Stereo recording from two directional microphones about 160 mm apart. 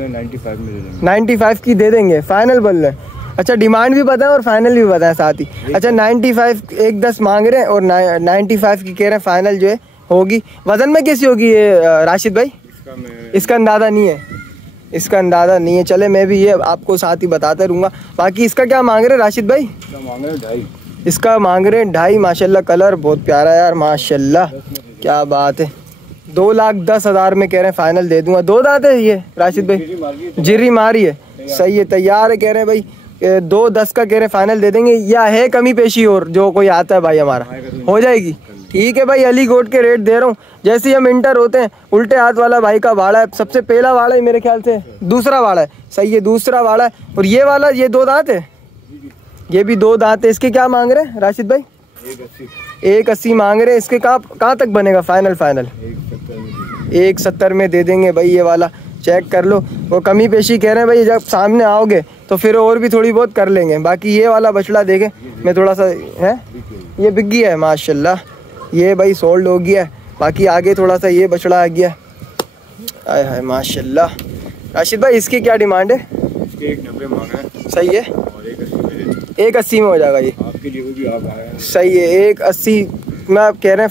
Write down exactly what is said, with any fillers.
पचानवे में दे देंगे। पचानवे की दे देंगे, फाइनल बोल रहे हैं। अच्छा, डिमांड भी बताएं और फाइनल भी बताएं साथ ही। अच्छा, पचानवे एक दस मांग रहे हैं और पचानवे की कह रहे हैं फाइनल जो है होगी। वजन में कैसी होगी ये राशिद भाई? इसका, मैं... इसका अंदाज़ा नहीं है, इसका अंदाज़ा नहीं है। चले मैं भी ये आपको साथ ही बताता रहूँगा। बाकी इसका क्या मांग रहे हैं राशिद भाई? इसका मांग रहे हैं ढाई। इसका मांग रहे हैं ढाई। माशाल्लाह कलर बहुत प्यारा है यार, माशाल्लाह क्या बात है। दो लाख दस हज़ार में कह रहे हैं फाइनल दे दूंगा। दो दांत है ये राशिद भाई? जिरी मारी है, सही है, तैयार है। कह रहे हैं भाई दो दस का कह रहे हैं फाइनल दे देंगे। या है कमी पेशी और जो कोई आता है भाई हमारा हो जाएगी? ठीक है भाई, अली गोट के रेट दे रहा हूँ। जैसे ही हम इंटर होते हैं, उल्टे हाथ वाला भाई का वाड़ा है, सबसे पहला वाड़ा है मेरे ख्याल से, दूसरा वाड़ा है, सही है, दूसरा वाड़ा है। और ये वाला ये दो दांत है, ये भी दो दांत है। इसके क्या मांग रहे हैं राशिद भाई? एक अस्सी मांग रहे हैं। इसके कहाँ कहाँ तक बनेगा फाइनल? फाइनल एक सत्तर में दे देंगे भाई। ये वाला चेक कर लो, वो कमी पेशी कह रहे हैं भाई, जब सामने आओगे तो फिर और भी थोड़ी बहुत कर लेंगे। बाकी ये वाला बछड़ा देखें, मैं थोड़ा सा है, ये बिक गया है माशाल्लाह, ये भाई सोल्ड हो गया है। बाकी आगे थोड़ा सा ये बछड़ा आ गया, आय हाय माशाल्लाह। राशिद भाई इसकी क्या डिमांड है? एक नब्बे मांगा है, सही है, और एक अस्सी में एक अस्सी में हो जाएगा ये आपके लिए, वो भी आप आया। सही है, एक अस्सी में आप कह रहे हैं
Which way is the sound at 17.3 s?
5° right (ahead or behind).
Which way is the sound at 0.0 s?
60° left (ahead or behind).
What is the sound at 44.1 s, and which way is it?
Speech, 40° left (ahead or behind).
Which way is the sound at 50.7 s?
25° left (ahead or behind).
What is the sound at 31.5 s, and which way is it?
Speech, 10° right (ahead or behind).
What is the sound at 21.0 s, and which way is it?
Speech, centre (ahead or behind).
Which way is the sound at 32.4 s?
35° right (ahead or behind).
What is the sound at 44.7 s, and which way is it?
Speech, 25° left (ahead or behind).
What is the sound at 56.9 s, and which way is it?
Speech, centre (ahead or behind).